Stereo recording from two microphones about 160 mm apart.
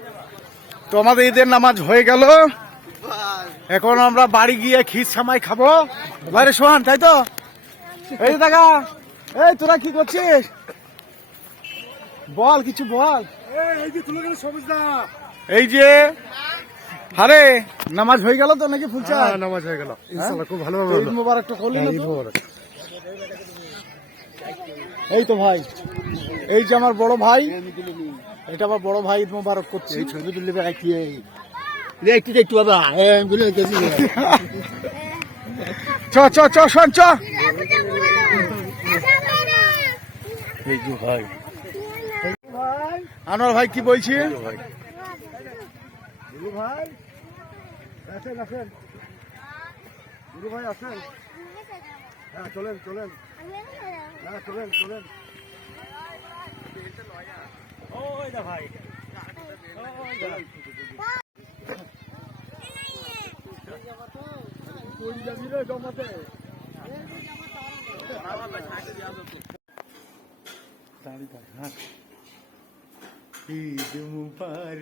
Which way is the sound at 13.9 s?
40° left (ahead or behind).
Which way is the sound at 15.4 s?
10° right (ahead or behind).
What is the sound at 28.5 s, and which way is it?
A man's voice, 25° right (ahead or behind).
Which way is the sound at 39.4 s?
60° right (ahead or behind).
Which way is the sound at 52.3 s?
15° left (ahead or behind).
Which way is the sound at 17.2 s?
10° right (ahead or behind).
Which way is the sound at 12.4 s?
30° left (ahead or behind).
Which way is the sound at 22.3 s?
90° right.